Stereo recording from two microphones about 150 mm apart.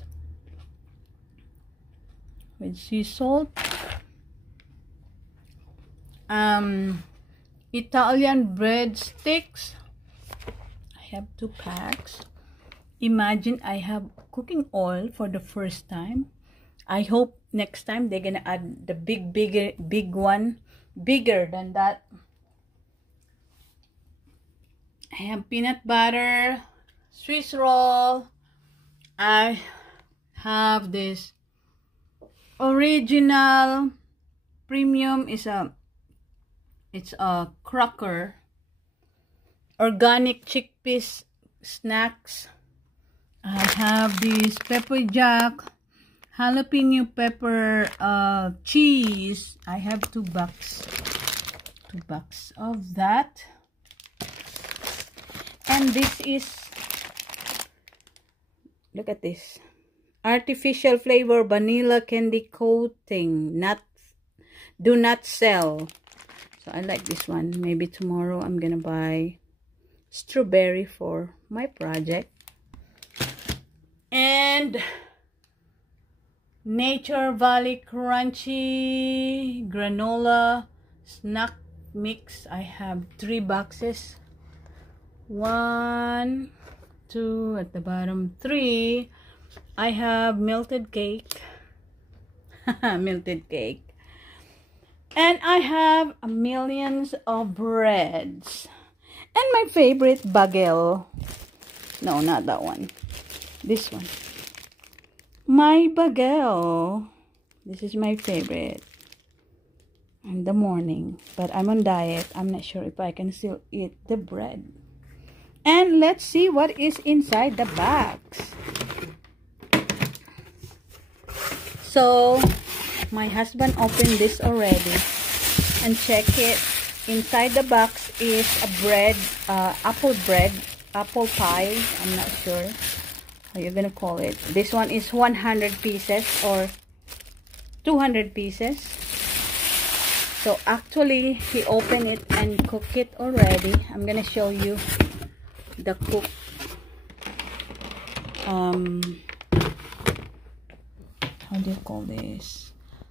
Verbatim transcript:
with sea salt. Um, Italian breadsticks. I have two packs. Imagine I have cooking oil for the first time. I hope next time they're gonna add the big, bigger, big one, bigger than that. I have peanut butter, Swiss roll. I have this original premium is a it's a cracker, organic chickpeas snacks. I have this pepper jack, jalapeno pepper uh, cheese. I have two bucks, two bucks of that. And this is, look at this, artificial flavor vanilla candy coating. Not, do not sell. So I like this one. Maybe tomorrow I'm gonna buy strawberry for my project. And Nature Valley Crunchy Granola Snack Mix. I have three boxes. One, two, at the bottom, three. I have melted cake. Melted cake. And I have a millions of breads. And my favorite, bagel. No, not that one. This one. My bagel. This is my favorite. In the morning. But I'm on diet. I'm not sure if I can still eat the bread. And let's see what is inside the box. So, my husband opened this already. And check it. Inside the box is a bread, uh, apple bread, apple pie. I'm not sure how you're gonna call it. This one is one hundred pieces or two hundred pieces. So, actually, he opened it and cooked it already. I'm gonna show you the cook um how do you call this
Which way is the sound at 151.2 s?
Centre (ahead or behind).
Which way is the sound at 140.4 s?
15° right (ahead or behind).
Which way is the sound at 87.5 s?
5° right (ahead or behind).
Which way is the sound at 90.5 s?
15° right (ahead or behind).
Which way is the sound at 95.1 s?
5° right (ahead or behind).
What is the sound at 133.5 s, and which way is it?
Speech, 10° right (ahead or behind).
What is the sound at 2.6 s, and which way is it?
Speech, 5° right (ahead or behind).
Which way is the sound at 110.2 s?
10° right (ahead or behind).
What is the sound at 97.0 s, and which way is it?
Speech, centre (ahead or behind).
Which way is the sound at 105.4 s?
10° right (ahead or behind).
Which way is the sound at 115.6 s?
10° right (ahead or behind).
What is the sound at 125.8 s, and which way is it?
Speech, 20° right (ahead or behind).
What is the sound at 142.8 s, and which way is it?
Speech, 10° right (ahead or behind).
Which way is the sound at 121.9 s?
30° right (ahead or behind).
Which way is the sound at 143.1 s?
25° right (ahead or behind).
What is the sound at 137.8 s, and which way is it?
Speech, 5° right (ahead or behind).